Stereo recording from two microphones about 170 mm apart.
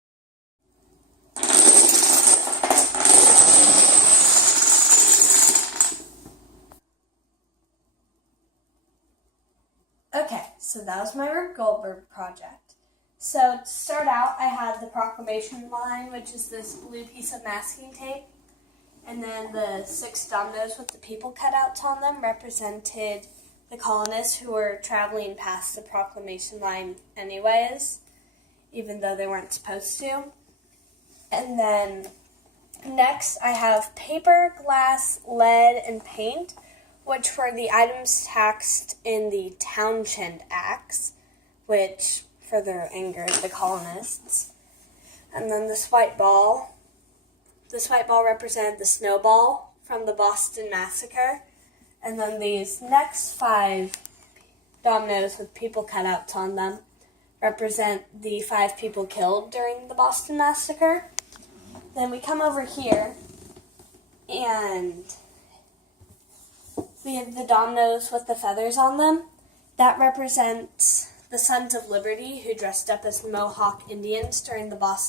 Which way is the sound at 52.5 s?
10° right (ahead or behind).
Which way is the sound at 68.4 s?
30° right (ahead or behind).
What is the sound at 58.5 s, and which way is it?
A woman's voice, 60° right (ahead or behind).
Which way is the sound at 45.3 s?
55° right (ahead or behind).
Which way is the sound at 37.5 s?
55° right (ahead or behind).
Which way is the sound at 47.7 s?
80° right.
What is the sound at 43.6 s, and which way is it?
Speech, 5° left (ahead or behind).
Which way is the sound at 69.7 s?
45° right (ahead or behind).